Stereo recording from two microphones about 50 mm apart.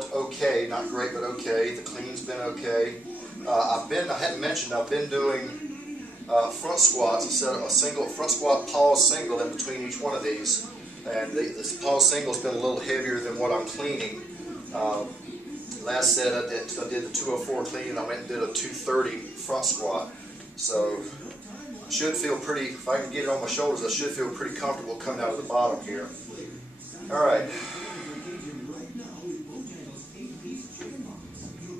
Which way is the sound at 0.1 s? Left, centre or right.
Centre.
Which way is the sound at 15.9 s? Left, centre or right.
Centre.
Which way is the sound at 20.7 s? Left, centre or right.
Left.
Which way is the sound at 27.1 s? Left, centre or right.
Centre.